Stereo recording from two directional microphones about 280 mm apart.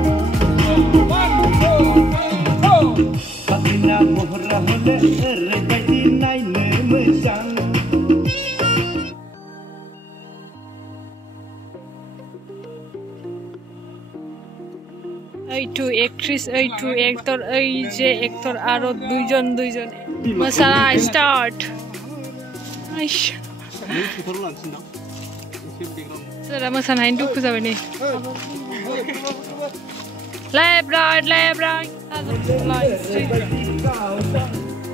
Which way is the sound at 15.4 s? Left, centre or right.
Centre.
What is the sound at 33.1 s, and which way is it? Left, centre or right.
Speech, right.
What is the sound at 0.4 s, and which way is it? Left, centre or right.
Music, centre.